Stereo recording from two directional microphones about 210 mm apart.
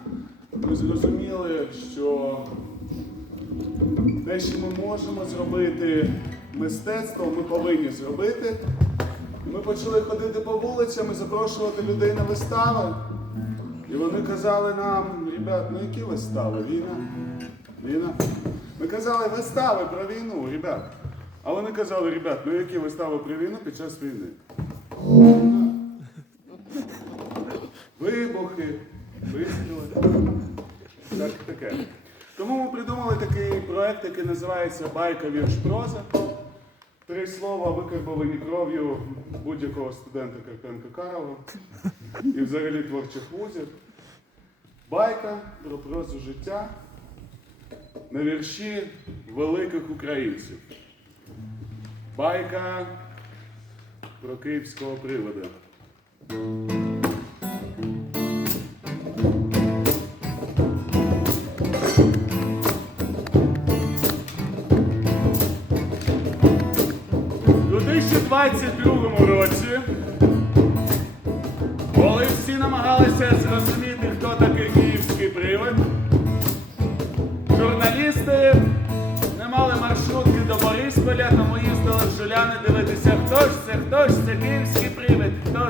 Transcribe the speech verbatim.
Ми зрозуміли, що те, що ми можемо зробити мистецтво, ми повинні зробити. Ми почали ходити по вулицям і запрошувати людей на вистави. І вони казали нам: ребят, ну які вистави? Війна? Війна? Ми казали: вистави про війну, ребят. А вони казали: ребят, ну які вистави про війну під час війни? Вибухи, вистріли. Так, таке. Тому ми придумали такий проект, який називається «Байка, вірш, проза». Три слова, викарбовані кров'ю будь-якого студента Карпенка-Карого і взагалі творчих вузів. Байка про прозу життя на вірші великих українців. Байка про київського привода. У дві тисячі двадцять другому році, коли всі намагалися зрозуміти, хто такий київський привид, журналісти не мали маршрутки до Борисполя, тому їздили в Жуляни дивитися, хто ж це, хто ж це київський привид, хто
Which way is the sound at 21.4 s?
5° right (ahead or behind).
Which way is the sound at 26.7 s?
15° right (ahead or behind).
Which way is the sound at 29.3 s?
10° right (ahead or behind).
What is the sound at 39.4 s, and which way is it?
A man's voice, 5° right (ahead or behind).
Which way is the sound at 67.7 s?
10° right (ahead or behind).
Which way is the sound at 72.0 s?
10° right (ahead or behind).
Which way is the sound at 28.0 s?
10° right (ahead or behind).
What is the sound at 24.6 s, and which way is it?
Music, 15° left (ahead or behind).